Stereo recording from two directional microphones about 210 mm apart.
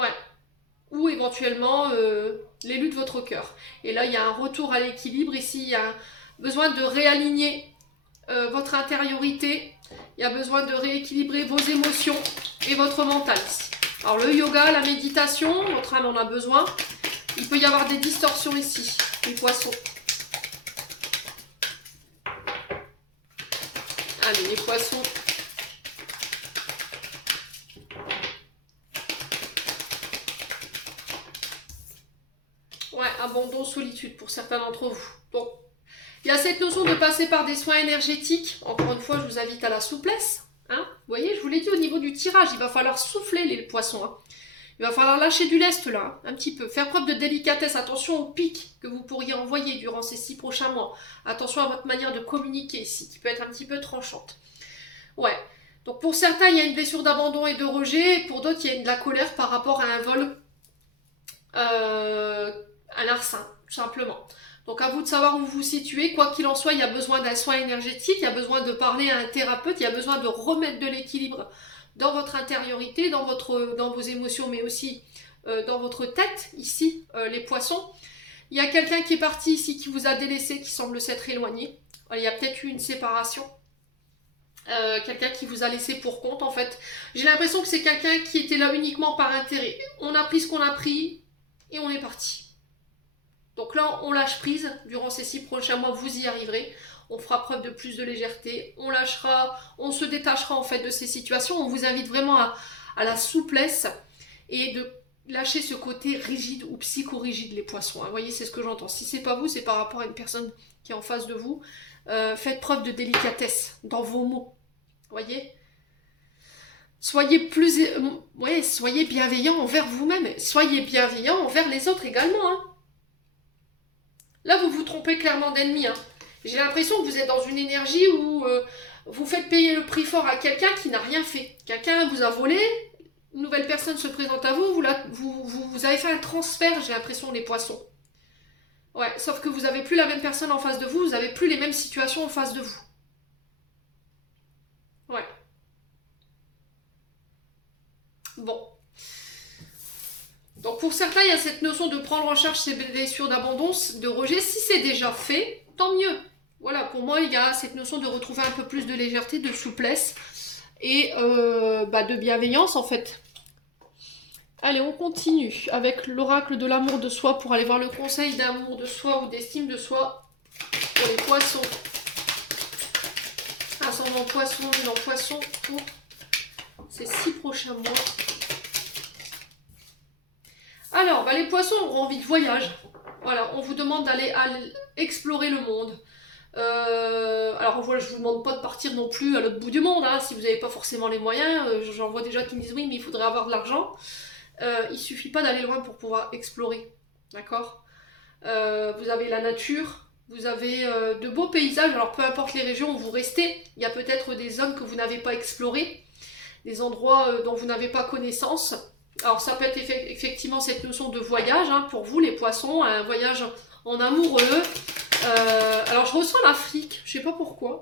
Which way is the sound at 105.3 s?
55° left (ahead or behind).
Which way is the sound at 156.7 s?
50° left (ahead or behind).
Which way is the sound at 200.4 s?
55° left (ahead or behind).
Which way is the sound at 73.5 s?
55° left (ahead or behind).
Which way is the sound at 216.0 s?
55° left (ahead or behind).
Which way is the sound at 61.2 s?
55° left (ahead or behind).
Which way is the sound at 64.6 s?
55° left (ahead or behind).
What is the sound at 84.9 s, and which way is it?
Speech, 55° left (ahead or behind).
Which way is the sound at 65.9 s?
55° left (ahead or behind).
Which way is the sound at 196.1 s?
55° left (ahead or behind).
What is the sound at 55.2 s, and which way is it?
Speech, 55° left (ahead or behind).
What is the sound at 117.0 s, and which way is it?
A woman's voice, 55° left (ahead or behind).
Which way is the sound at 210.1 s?
55° left (ahead or behind).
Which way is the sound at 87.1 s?
55° left (ahead or behind).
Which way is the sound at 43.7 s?
50° left (ahead or behind).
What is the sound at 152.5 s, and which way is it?
A woman's voice, 55° left (ahead or behind).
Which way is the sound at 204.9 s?
50° left (ahead or behind).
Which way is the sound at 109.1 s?
55° left (ahead or behind).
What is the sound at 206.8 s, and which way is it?
A woman's voice, 55° left (ahead or behind).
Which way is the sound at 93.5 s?
55° left (ahead or behind).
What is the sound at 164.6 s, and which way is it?
A woman's voice, 30° left (ahead or behind).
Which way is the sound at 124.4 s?
55° left (ahead or behind).